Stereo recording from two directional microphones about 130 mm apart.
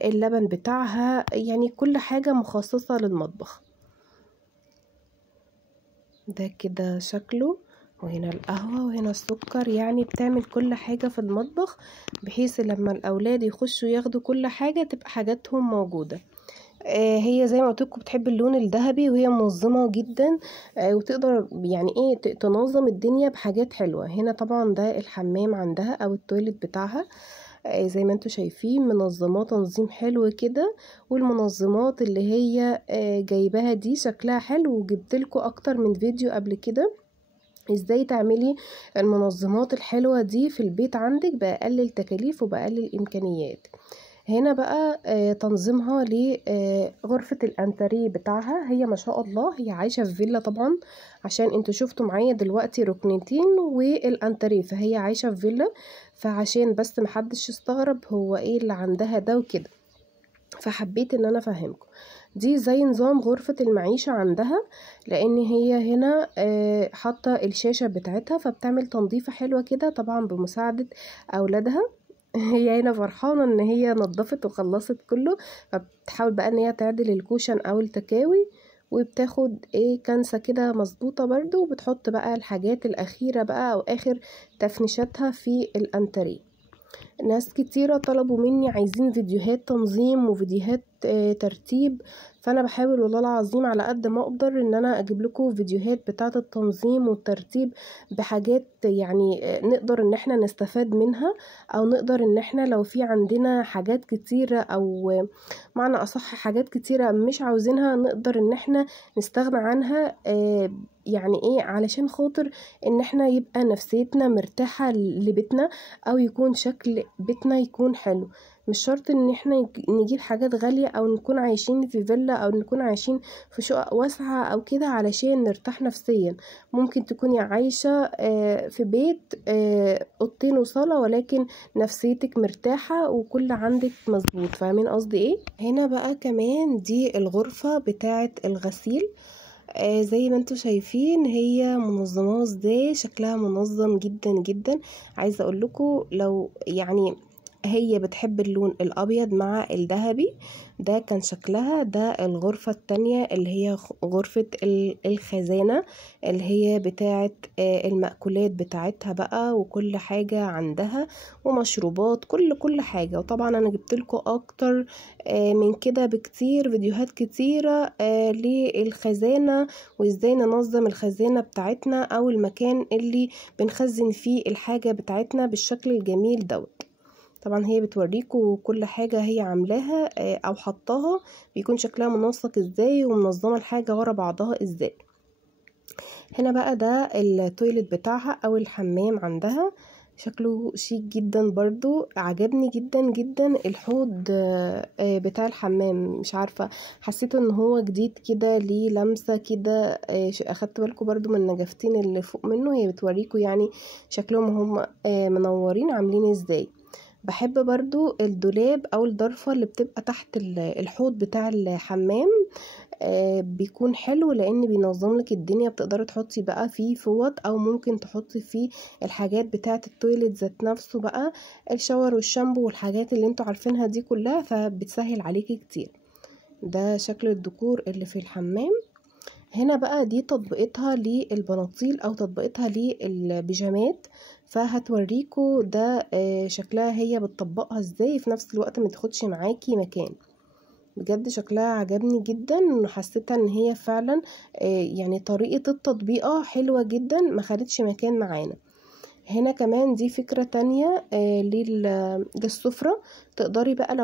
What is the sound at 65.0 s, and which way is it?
Speech, 30° right (ahead or behind).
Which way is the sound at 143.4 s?
Centre (ahead or behind).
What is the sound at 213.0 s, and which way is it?
Speech, 30° right (ahead or behind).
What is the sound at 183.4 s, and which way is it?
Speech, 25° right (ahead or behind).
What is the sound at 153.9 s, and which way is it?
Speech, centre (ahead or behind).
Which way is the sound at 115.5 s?
25° right (ahead or behind).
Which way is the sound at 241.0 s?
35° right (ahead or behind).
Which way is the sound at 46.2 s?
35° right (ahead or behind).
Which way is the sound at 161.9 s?
20° right (ahead or behind).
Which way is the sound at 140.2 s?
25° right (ahead or behind).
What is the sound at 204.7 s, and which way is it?
A woman's voice, 30° right (ahead or behind).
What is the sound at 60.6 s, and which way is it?
Speech, 25° right (ahead or behind).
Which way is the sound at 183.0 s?
10° right (ahead or behind).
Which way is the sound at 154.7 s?
10° right (ahead or behind).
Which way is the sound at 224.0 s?
20° right (ahead or behind).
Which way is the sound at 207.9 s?
30° right (ahead or behind).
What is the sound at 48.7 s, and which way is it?
Speech, 30° right (ahead or behind).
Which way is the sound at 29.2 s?
30° right (ahead or behind).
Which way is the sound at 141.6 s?
25° right (ahead or behind).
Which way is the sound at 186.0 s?
25° right (ahead or behind).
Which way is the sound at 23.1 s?
30° right (ahead or behind).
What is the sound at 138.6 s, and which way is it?
Speech, 30° right (ahead or behind).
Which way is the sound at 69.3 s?
30° right (ahead or behind).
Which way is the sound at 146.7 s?
25° right (ahead or behind).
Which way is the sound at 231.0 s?
35° right (ahead or behind).